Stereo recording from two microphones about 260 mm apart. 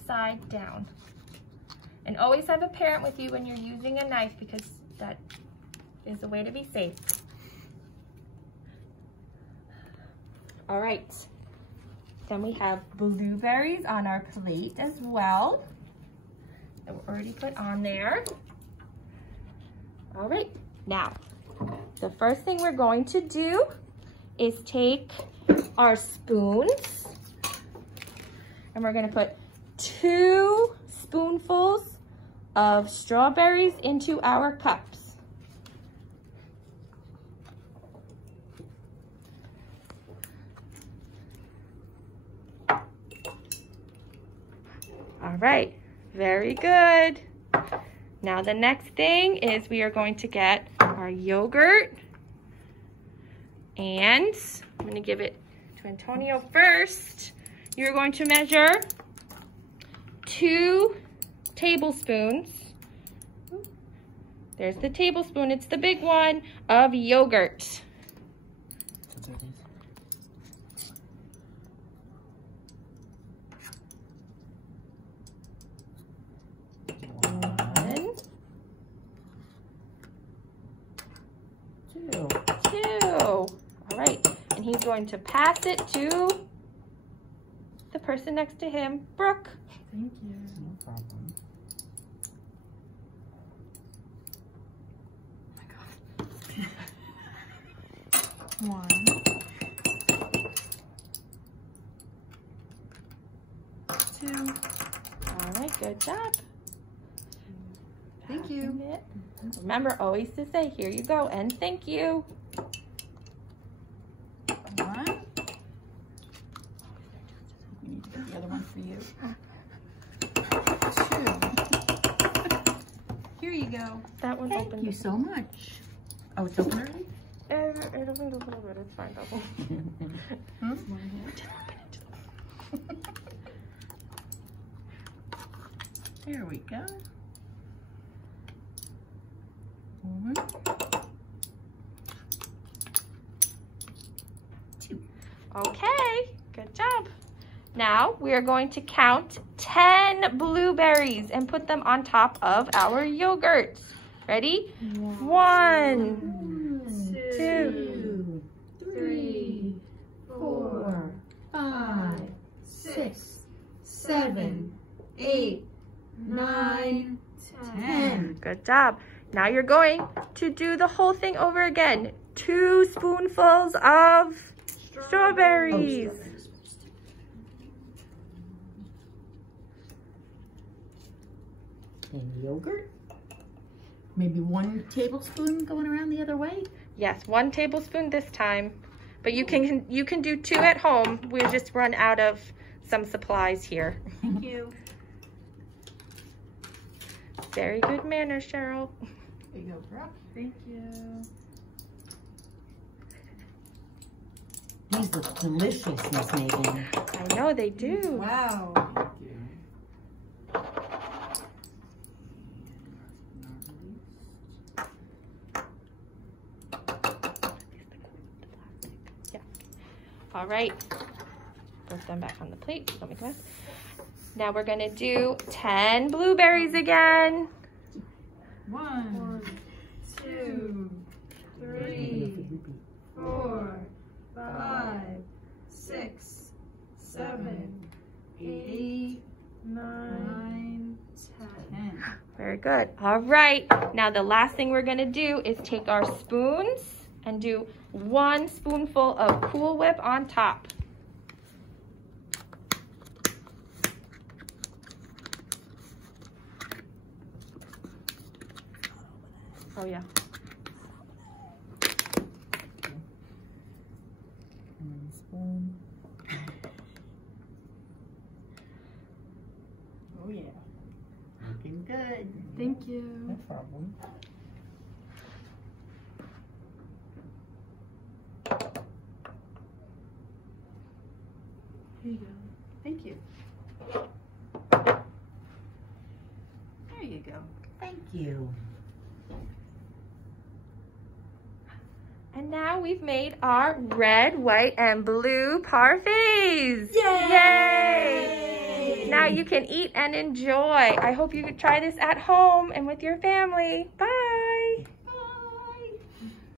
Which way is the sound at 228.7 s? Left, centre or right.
Centre.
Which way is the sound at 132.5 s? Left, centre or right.
Centre.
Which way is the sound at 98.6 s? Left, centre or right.
Centre.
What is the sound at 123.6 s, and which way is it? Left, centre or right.
A woman's voice, centre.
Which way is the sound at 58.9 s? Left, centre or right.
Centre.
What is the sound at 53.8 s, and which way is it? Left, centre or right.
Speech, centre.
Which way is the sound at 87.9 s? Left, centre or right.
Centre.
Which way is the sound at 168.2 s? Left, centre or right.
Centre.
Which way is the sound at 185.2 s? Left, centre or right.
Centre.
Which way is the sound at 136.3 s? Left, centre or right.
Centre.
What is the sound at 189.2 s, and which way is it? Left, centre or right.
A woman's voice, centre.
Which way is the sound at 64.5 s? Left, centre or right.
Centre.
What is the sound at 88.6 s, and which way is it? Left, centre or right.
Speech, centre.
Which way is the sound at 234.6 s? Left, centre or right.
Right.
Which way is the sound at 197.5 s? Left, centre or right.
Centre.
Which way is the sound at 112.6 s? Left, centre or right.
Left.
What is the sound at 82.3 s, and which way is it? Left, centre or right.
Dishes, centre.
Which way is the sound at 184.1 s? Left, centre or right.
Centre.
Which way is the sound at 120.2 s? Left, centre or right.
Centre.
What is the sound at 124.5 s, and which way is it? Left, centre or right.
Speech, centre.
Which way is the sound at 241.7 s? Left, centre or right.
Centre.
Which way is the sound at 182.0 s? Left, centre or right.
Centre.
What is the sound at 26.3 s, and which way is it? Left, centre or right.
A woman's voice, centre.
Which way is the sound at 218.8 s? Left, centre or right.
Centre.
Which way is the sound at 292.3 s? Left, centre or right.
Centre.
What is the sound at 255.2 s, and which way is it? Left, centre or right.
Computer keyboard, centre.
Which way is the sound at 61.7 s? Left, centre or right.
Centre.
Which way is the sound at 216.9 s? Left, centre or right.
Centre.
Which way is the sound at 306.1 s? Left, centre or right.
Centre.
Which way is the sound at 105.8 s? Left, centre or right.
Centre.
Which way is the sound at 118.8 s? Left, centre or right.
Centre.